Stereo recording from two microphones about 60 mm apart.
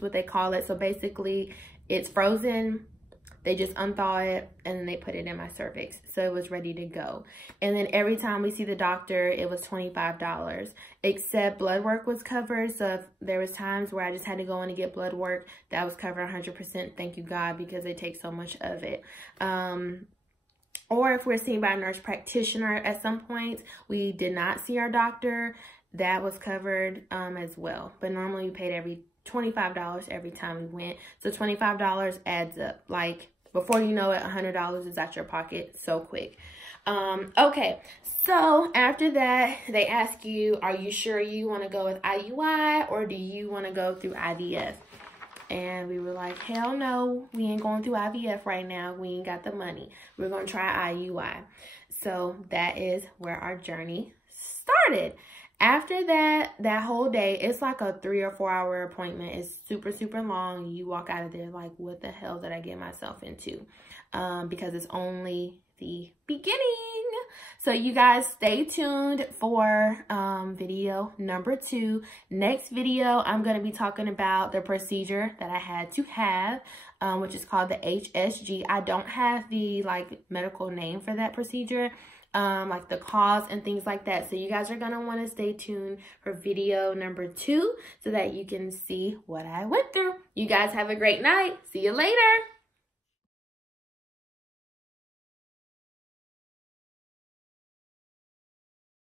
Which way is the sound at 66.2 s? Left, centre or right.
Right.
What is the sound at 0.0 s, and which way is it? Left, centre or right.
Speech, right.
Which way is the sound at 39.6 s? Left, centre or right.
Right.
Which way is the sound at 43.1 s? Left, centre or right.
Right.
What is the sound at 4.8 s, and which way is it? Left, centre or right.
Speech, centre.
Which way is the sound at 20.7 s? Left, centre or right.
Right.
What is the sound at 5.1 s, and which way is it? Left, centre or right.
Speech, right.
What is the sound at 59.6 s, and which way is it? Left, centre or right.
Speech, right.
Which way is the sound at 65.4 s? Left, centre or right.
Right.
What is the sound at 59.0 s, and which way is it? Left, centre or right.
A woman's voice, right.